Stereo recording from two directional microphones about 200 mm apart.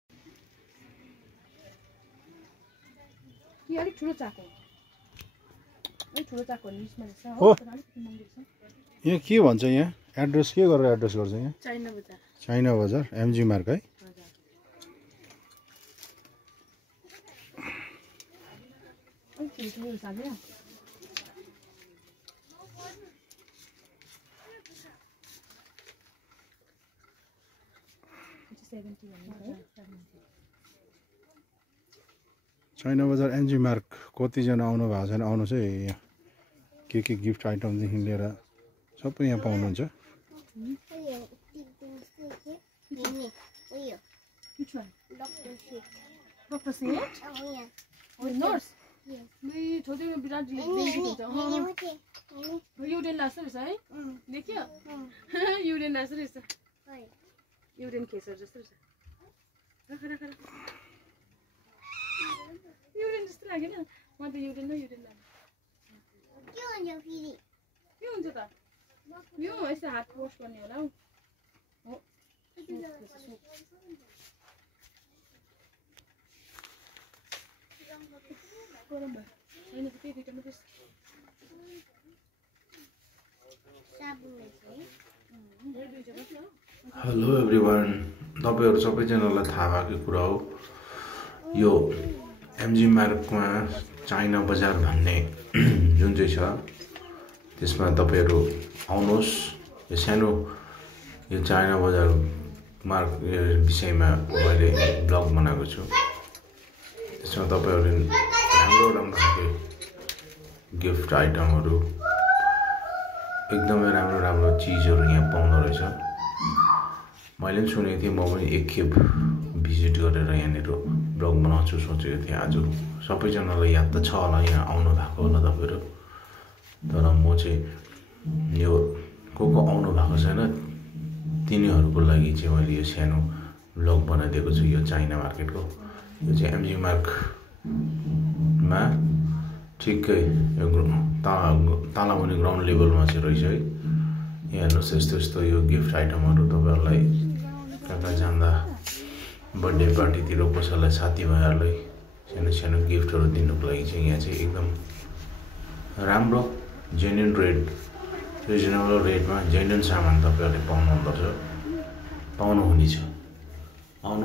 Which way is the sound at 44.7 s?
45° right (ahead or behind).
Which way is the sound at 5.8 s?
15° right (ahead or behind).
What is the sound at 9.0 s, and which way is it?
Speech, centre (ahead or behind).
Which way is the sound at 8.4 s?
30° left (ahead or behind).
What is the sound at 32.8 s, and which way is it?
Speech, 5° left (ahead or behind).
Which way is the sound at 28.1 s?
5° left (ahead or behind).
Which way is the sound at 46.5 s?
10° right (ahead or behind).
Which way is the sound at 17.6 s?
Centre (ahead or behind).